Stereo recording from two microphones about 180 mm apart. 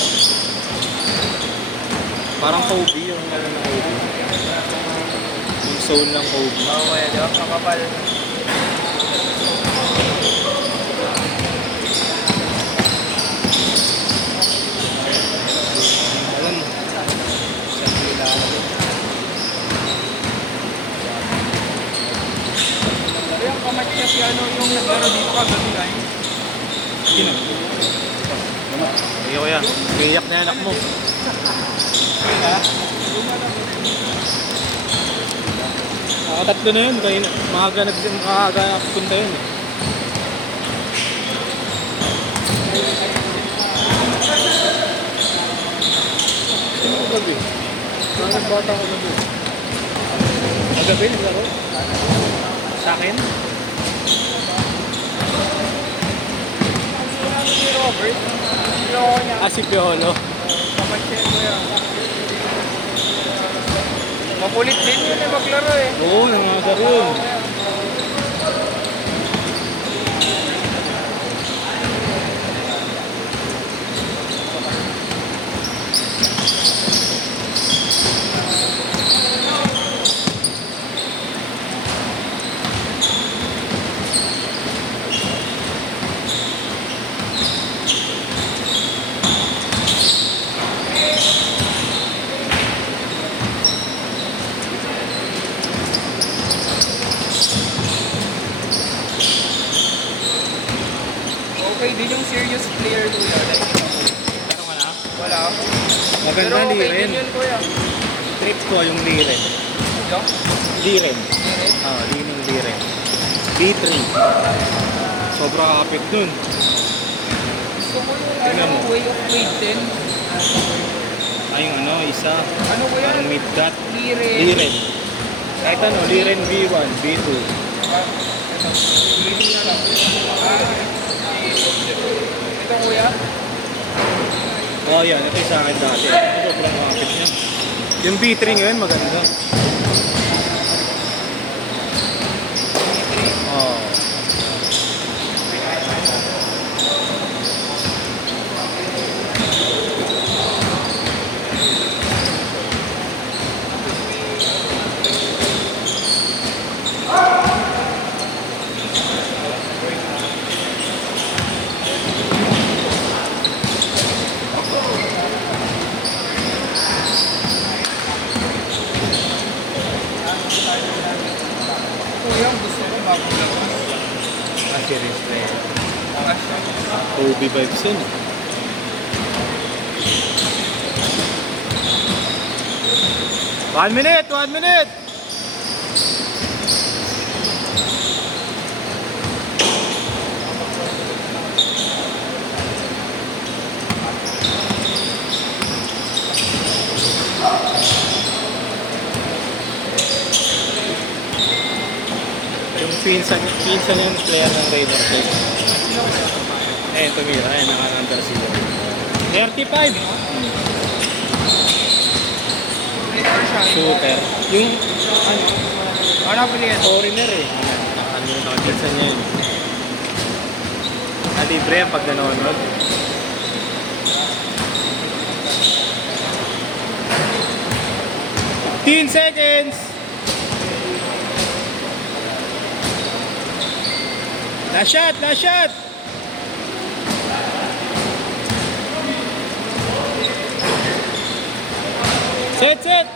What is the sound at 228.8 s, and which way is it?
Speech, 45° left (ahead or behind).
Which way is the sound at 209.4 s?
30° right (ahead or behind).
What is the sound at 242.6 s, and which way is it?
Speech, 35° left (ahead or behind).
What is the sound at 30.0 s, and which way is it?
Speech, 20° right (ahead or behind).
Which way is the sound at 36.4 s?
35° right (ahead or behind).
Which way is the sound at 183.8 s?
15° right (ahead or behind).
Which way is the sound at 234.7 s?
50° left (ahead or behind).